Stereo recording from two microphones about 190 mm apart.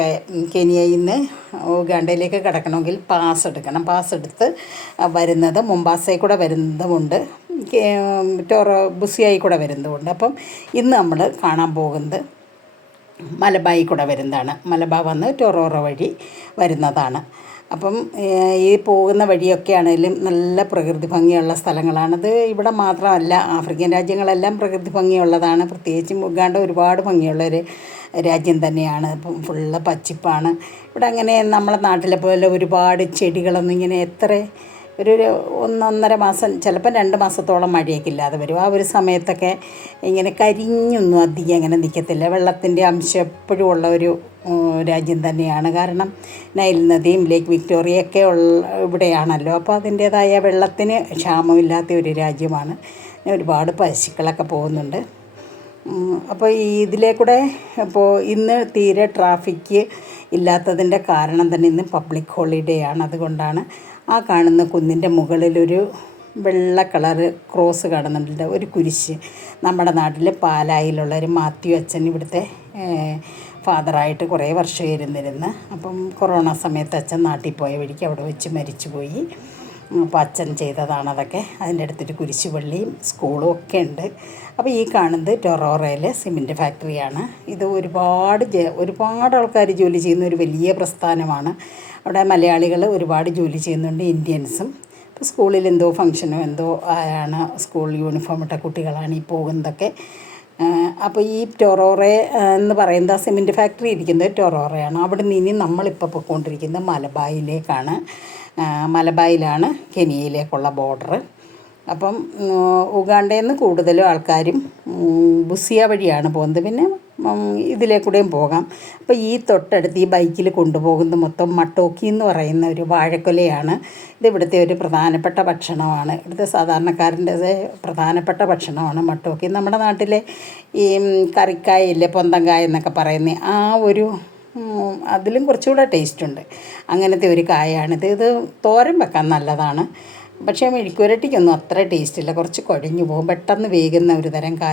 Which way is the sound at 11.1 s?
45° left (ahead or behind).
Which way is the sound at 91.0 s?
50° left (ahead or behind).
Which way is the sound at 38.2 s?
40° left (ahead or behind).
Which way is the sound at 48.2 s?
40° left (ahead or behind).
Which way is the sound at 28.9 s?
45° left (ahead or behind).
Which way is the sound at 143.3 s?
50° left (ahead or behind).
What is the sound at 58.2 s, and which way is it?
Speech, 10° right (ahead or behind).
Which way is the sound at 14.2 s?
50° left (ahead or behind).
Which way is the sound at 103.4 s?
45° left (ahead or behind).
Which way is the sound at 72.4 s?
40° left (ahead or behind).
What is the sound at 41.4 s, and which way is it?
Speech, 10° right (ahead or behind).